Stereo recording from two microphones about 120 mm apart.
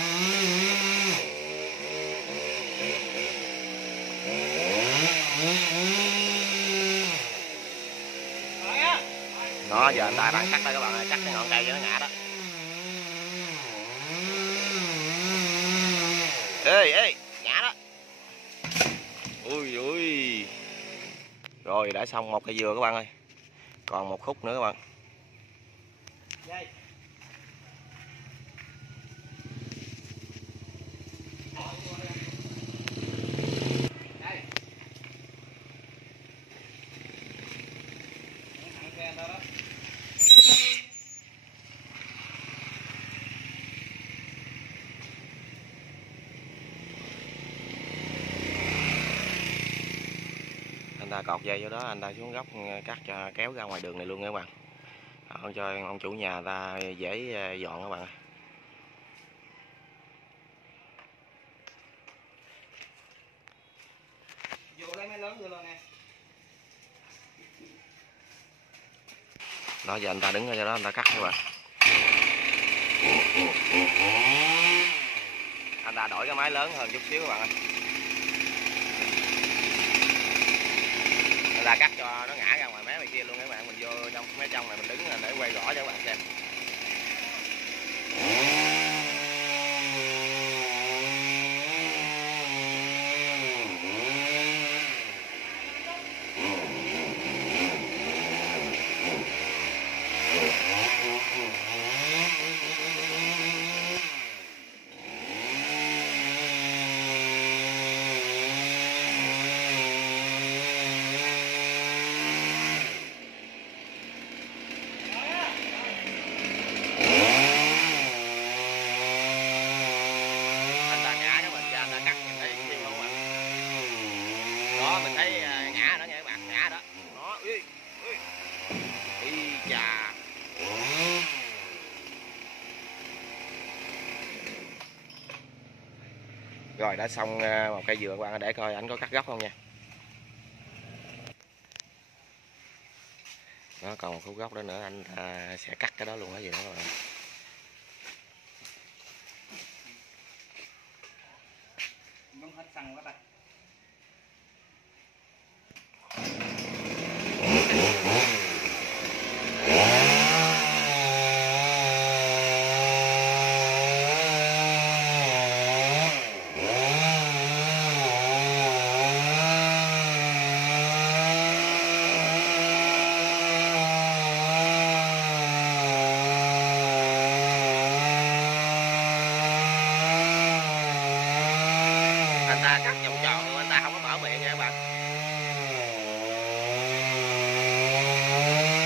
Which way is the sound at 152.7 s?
10° left (ahead or behind).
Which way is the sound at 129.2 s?
15° left (ahead or behind).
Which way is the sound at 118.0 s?
5° left (ahead or behind).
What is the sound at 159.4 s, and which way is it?
Chainsaw, 15° left (ahead or behind).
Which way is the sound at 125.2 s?
15° left (ahead or behind).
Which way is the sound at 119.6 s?
10° left (ahead or behind).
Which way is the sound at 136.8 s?
25° left (ahead or behind).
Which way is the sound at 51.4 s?
10° left (ahead or behind).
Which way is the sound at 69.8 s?
Centre (ahead or behind).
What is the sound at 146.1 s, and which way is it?
Speech, 10° left (ahead or behind).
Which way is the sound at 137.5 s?
15° left (ahead or behind).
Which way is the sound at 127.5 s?
15° left (ahead or behind).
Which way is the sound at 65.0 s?
10° left (ahead or behind).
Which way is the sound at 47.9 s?
55° right (ahead or behind).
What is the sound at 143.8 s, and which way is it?
Speech, 10° left (ahead or behind).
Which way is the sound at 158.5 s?
20° left (ahead or behind).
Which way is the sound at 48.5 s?
30° right (ahead or behind).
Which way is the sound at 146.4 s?
30° left (ahead or behind).